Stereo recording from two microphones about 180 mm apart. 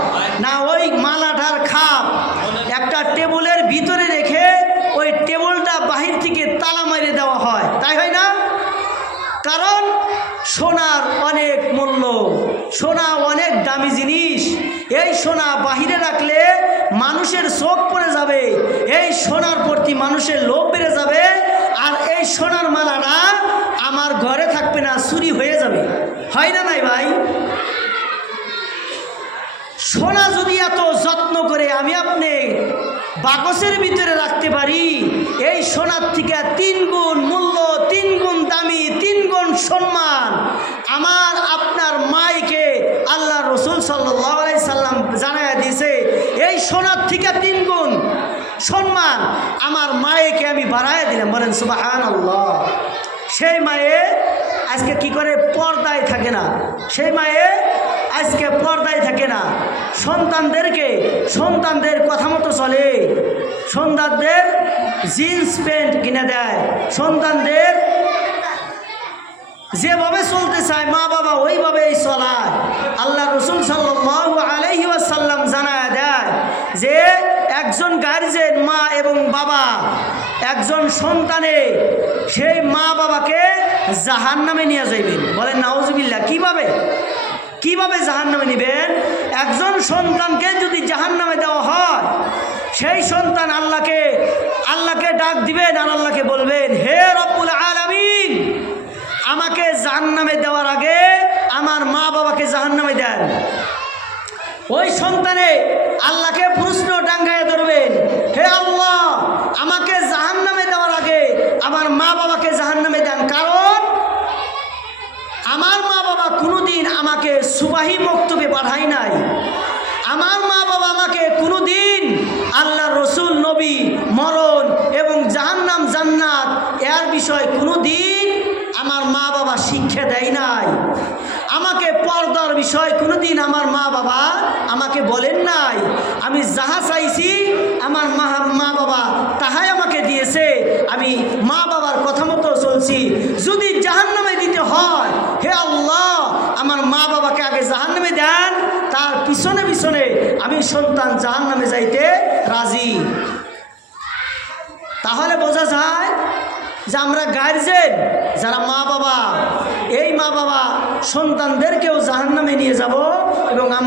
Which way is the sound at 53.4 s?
15° left (ahead or behind).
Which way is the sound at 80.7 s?
10° left (ahead or behind).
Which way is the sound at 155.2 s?
20° left (ahead or behind).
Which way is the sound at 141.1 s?
20° left (ahead or behind).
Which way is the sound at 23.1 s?
20° left (ahead or behind).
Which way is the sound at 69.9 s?
15° left (ahead or behind).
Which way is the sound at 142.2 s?
20° left (ahead or behind).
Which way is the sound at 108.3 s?
15° left (ahead or behind).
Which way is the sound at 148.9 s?
15° left (ahead or behind).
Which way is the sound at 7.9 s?
20° left (ahead or behind).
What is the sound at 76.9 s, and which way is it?
A man's voice, 10° left (ahead or behind).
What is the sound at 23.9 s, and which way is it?
A man's voice, 20° left (ahead or behind).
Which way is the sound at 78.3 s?
10° left (ahead or behind).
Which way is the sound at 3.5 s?
15° left (ahead or behind).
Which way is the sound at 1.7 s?
15° left (ahead or behind).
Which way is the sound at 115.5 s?
15° left (ahead or behind).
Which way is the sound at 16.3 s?
15° left (ahead or behind).